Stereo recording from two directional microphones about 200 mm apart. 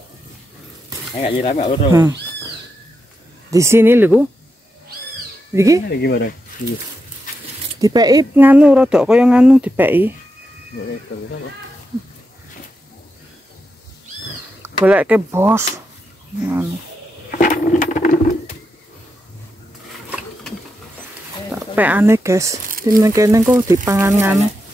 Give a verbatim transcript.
Enggak jadi rame ora. Hmm. Di sini lho. Iki? Iki bare. Iki. Dipeki nganu rodok kaya nganu dipeki. Goleke bos. Nganu. Tak pekane, guys. Sing kene kok dipangan nganu.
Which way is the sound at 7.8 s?
20° right (ahead or behind).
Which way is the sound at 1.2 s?
35° left (ahead or behind).